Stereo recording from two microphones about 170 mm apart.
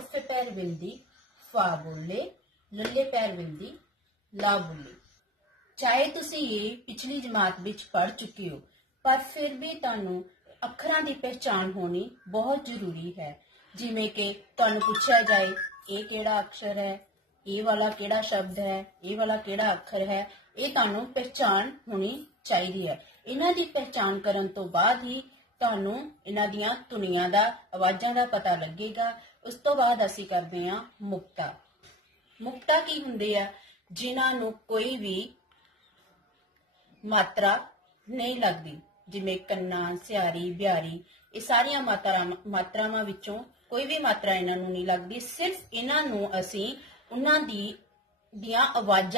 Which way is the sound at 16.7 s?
30° right (ahead or behind).